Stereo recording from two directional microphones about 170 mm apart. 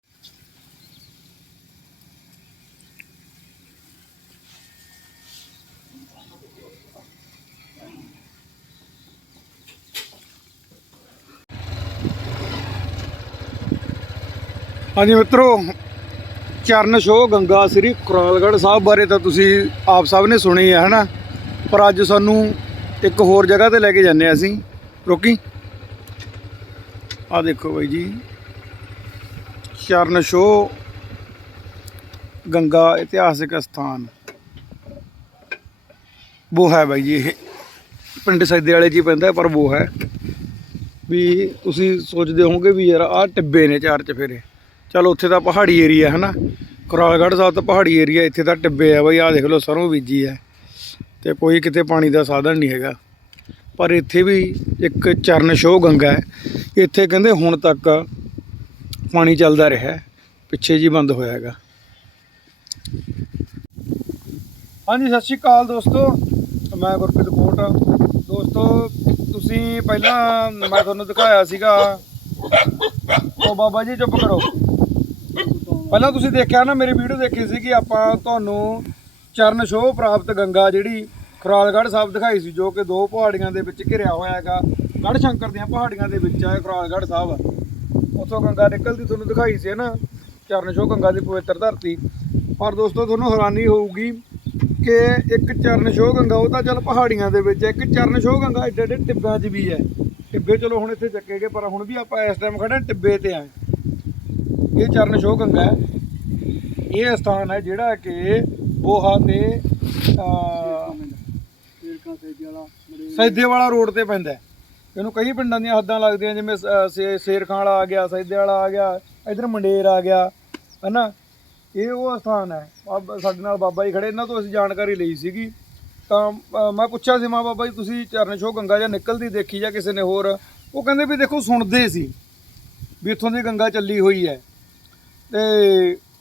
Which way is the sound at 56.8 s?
35° right (ahead or behind).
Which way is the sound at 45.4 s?
Centre (ahead or behind).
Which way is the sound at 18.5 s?
40° right (ahead or behind).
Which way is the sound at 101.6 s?
40° right (ahead or behind).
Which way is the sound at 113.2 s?
Centre (ahead or behind).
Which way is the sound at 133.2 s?
10° left (ahead or behind).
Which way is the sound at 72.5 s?
40° right (ahead or behind).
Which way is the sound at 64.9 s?
5° left (ahead or behind).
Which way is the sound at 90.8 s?
5° right (ahead or behind).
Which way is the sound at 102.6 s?
10° right (ahead or behind).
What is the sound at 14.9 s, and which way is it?
Speech, 15° right (ahead or behind).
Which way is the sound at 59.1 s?
40° right (ahead or behind).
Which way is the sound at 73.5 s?
5° left (ahead or behind).